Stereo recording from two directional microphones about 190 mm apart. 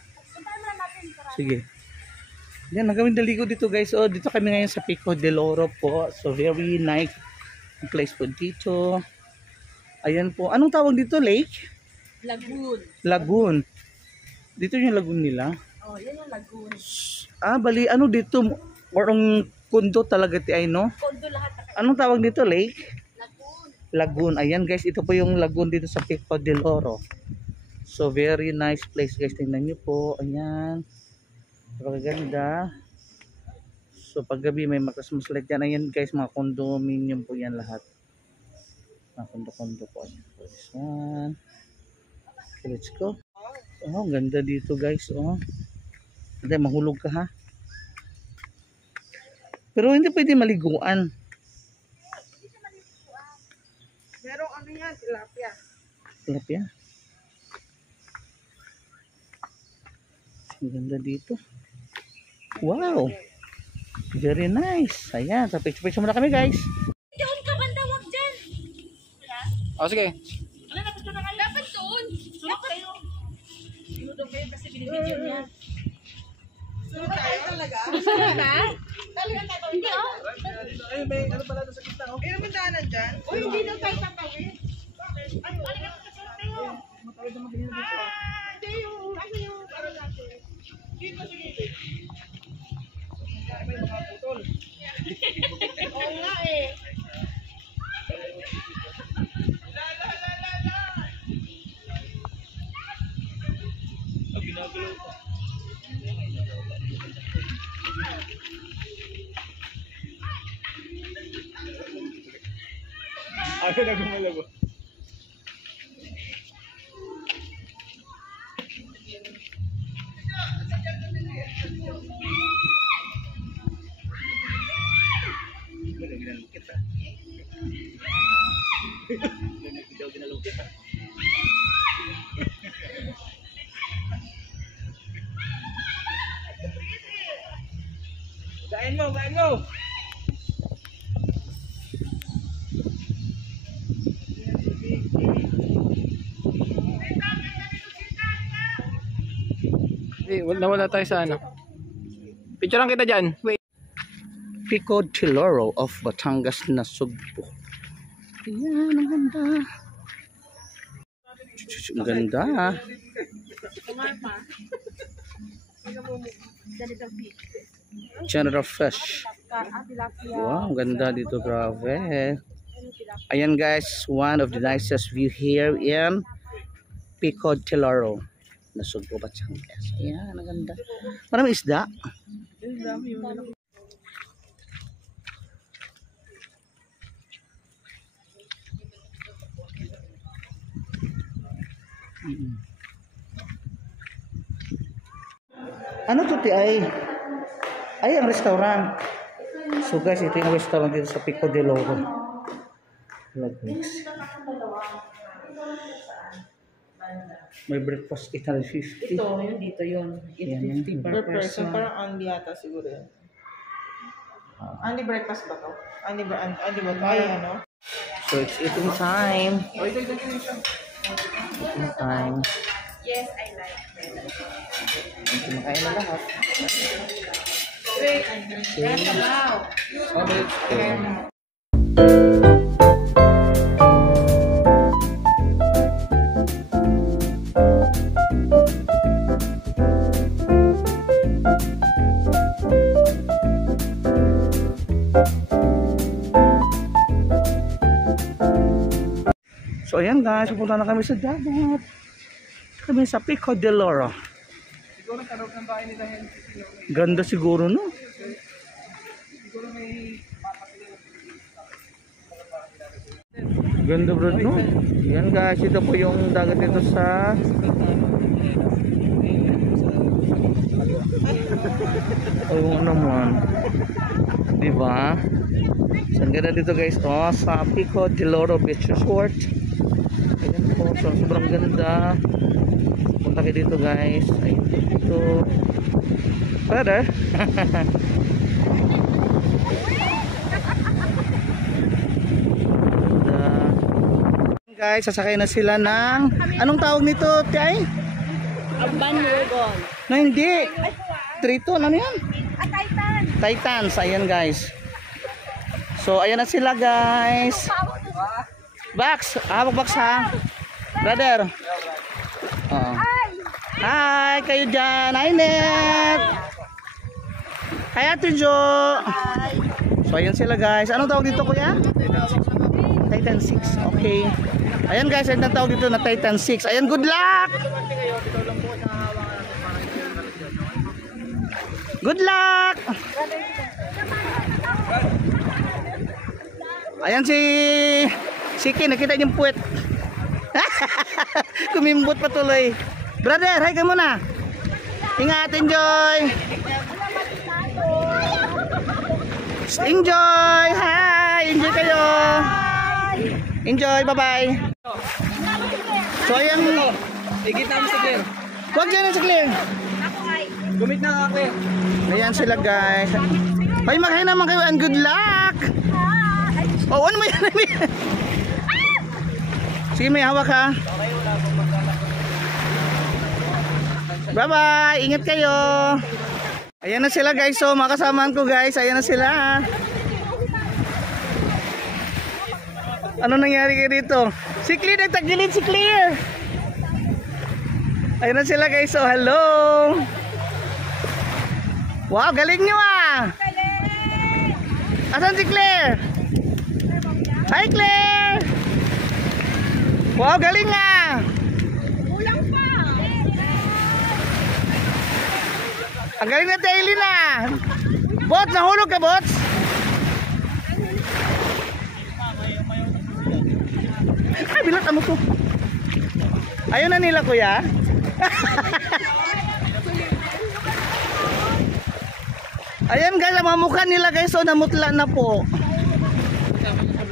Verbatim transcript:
Sige. Yan, nagawin daligo dito guys. Oh, dito kami ngayon sa Pico del Oro po. So very nice place po dito. Ayan po. Anong tawag dito? Lake? Lagoon. Lagoon. Dito yung lagoon nila? Oh, yan yung lagoon. Ah, bali. Ano dito? Orong kundo talaga ti ay, no? Kundo lahat. Anong tawag dito? Lake? Lagoon. Lagoon. Ayan guys. Ito po yung lagoon dito sa Pico del Oro. So very nice place guys. Tingnan nyo po. Ayan. Napakaganda. So paggabi may makasmas light yan. Ayan guys, mga condominium po yan lahat. Mga kondo-kondo po. This one. Okay, let's go. Oh, ganda dito guys. Oh. Hindi, mahulog ka ha. Pero hindi pwede maliguan. Hindi siya maliguan. Pero ano yan? Tilapia. Tilapia? Ang ganda dito. Wow. Very nice. Ayan. Sa picture-picture muna kami guys. Doon ka banda, wag dyan. O, sige. Ano, dapat doon na dapat doon. Sunod kayo. Sunod kayo kasi binibidyo niya. Sunod kayo talaga? Sunod na? Talaga tayo. Hindi o. Ay, may ano pala doon sa kita o. Ay, naman daanan dyan. Uy, hindi daw tayo tatawid. Bakit? Ay, alin ka sunod kayo. Matawid naman ganyan dito. Ah, hindi yung, ano yung, ano natin. Dito sa gilid. May mga putol. Oo nga eh. La la la la la. Ah, ginagalaw pa. Ako na gumalabo. Gain mo, gain mo. Eh, nawala tayo sa ano. Picturean kita dyan. Wait. Pico del Oro of Batangas na Sugbo. Ayan, ang ganda. Ang ganda. General Fish. Wow, ang ganda dito, grabe. Ayan guys, one of the nicest view here in Pico del Oro na Sugbo, Batangas. Ayan, ang ganda. Maraming isda. Mm-hmm. Ano to ti ay? Ay, ang restaurant. So guys, ito yung restaurant dito sa Pico del Oro. May breakfast eight hundred fifty. Ito, yun dito yun. eight hundred fifty per person. Parang only ata siguro yun. Uh, Andy breakfast ba to? Andy ba? Andy ba to? Ay, ano? So, it's eating time. Oh, ito, ito, ito, ito. Eating time. Yes, I like it. Kumakain na lahat. Wait, that's allowed. Okay. So ayan guys, pupunta na kami sa dagat. Kami sa Pico de Loro. Siguro karog ng bahay nila yan. Ganda siguro, no? Siguro may ganda bro, no? Yan guys, ito po yung dagat dito sa oh naman, diba? Saan ganda dito guys? Oh, sa Pico de Loro Beach Resort. Ayan po, so, sobrang ganda. Punta kayo dito guys. Ayun dito. Better. Ganda. Guys, sasakay na sila ng anong tawag nito, Tiay? Bandwagon. No, hindi. Triton, ano yan? Titan. Titans, ayan guys. So, ayan na sila guys. Bax, hawak Bax ha. Brother. Oh. Hi, kayo dyan. Hi, Net. Hi, Ate Jo. Hi. So, ayan sila guys. Anong tawag dito kuya? Titan six. Okay. Ayan guys, ayan ang tawag dito na Titan six. Ayan, good luck. Good luck. Ayan si Siki, nakita niyong puwet. Kumimbot patuloy. Brother, hi ka muna. Ingat, enjoy. Enjoy. Hi, enjoy kayo. Enjoy, bye-bye. So, ayan. Igit namin sa clear. Huwag dyan sa clear. Gumit na ako eh. Ayan sila guys. Ay, mag-hi naman kayo and good luck. Oh, ano mo yan? Sige, may hawak ha. Bye bye, ingat kayo. Ayan na sila guys. So makasamaan ko guys. Ayan na sila. Ano nangyari kayo dito? Si Clear, nagtagilid si Clear. Ayan na sila guys. So hello. Wow, galing nyo ah. Asan si Claire? Hi Claire. Wow, galing nga! Kulang pa! Ang galing na Taylin na! Bots, nahulog ka Bots? Ay, bilat ano to? Ayun na nila kuya? Ayan guys, ang mga mukha nila guys, so namutla na po.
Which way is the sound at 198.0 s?
20° right (ahead or behind).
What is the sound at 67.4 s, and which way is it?
Music, 55° right (ahead or behind).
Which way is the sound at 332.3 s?
Centre (ahead or behind).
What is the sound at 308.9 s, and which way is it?
Speech, 10° right (ahead or behind).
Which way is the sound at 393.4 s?
35° left (ahead or behind).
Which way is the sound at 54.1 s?
5° right (ahead or behind).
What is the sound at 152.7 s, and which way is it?
Speech, 10° left (ahead or behind).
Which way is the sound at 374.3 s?
5° right (ahead or behind).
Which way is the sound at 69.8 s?
20° right (ahead or behind).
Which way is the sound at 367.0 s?
5° right (ahead or behind).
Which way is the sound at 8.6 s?
15° right (ahead or behind).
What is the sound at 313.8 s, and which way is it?
Speech, 5° right (ahead or behind).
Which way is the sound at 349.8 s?
5° right (ahead or behind).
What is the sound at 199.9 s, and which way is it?
Speech, 10° right (ahead or behind).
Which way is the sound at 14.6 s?
10° right (ahead or behind).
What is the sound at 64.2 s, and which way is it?
Speech, centre (ahead or behind).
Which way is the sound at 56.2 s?
Centre (ahead or behind).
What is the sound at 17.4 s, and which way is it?
A man's voice, 5° right (ahead or behind).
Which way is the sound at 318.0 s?
5° right (ahead or behind).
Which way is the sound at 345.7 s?
5° right (ahead or behind).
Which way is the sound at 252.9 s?
Centre (ahead or behind).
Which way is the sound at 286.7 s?
Centre (ahead or behind).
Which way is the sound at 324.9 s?
5° right (ahead or behind).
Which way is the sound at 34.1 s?
5° right (ahead or behind).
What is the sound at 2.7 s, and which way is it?
A man's voice, centre (ahead or behind).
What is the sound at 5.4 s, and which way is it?
A man's voice, 10° right (ahead or behind).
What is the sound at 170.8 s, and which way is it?
Speech, 5° right (ahead or behind).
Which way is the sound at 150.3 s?
5° right (ahead or behind).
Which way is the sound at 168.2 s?
Centre (ahead or behind).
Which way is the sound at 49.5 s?
10° right (ahead or behind).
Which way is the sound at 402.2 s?
55° left (ahead or behind).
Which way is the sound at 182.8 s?
25° left (ahead or behind).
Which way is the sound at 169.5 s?
30° right (ahead or behind).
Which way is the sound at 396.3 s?
35° left (ahead or behind).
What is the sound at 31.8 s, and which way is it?
Speech, 5° right (ahead or behind).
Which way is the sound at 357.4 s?
50° right (ahead or behind).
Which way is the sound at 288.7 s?
30° left (ahead or behind).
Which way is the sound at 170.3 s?
15° right (ahead or behind).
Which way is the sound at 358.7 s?
25° right (ahead or behind).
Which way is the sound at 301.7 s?
15° right (ahead or behind).